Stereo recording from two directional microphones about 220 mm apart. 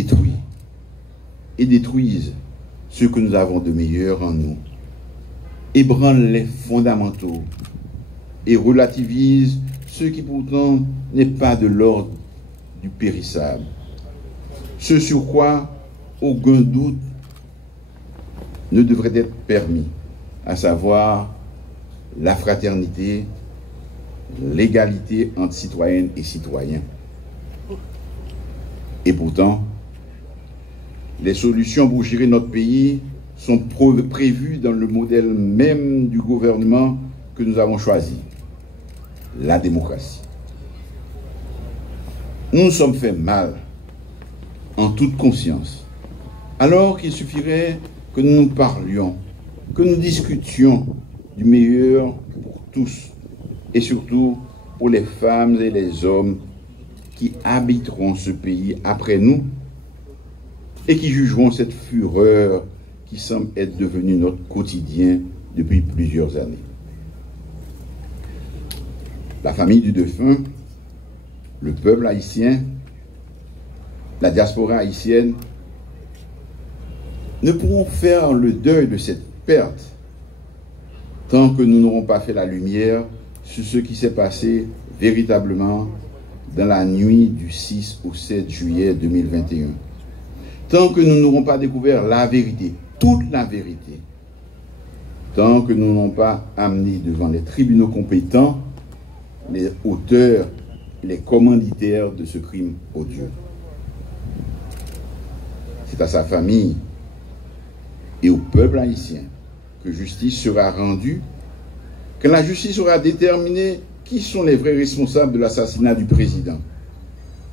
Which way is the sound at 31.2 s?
45° left (ahead or behind).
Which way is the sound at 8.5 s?
45° left (ahead or behind).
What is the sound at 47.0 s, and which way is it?
A man's voice, 45° left (ahead or behind).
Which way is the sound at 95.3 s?
45° left (ahead or behind).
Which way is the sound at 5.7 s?
45° left (ahead or behind).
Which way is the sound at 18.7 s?
45° left (ahead or behind).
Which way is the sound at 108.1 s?
45° left (ahead or behind).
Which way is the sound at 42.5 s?
45° left (ahead or behind).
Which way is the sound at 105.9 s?
45° left (ahead or behind).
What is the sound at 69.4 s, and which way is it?
A man's voice, 45° left (ahead or behind).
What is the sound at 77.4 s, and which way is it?
Speech, 45° left (ahead or behind).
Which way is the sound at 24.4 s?
45° left (ahead or behind).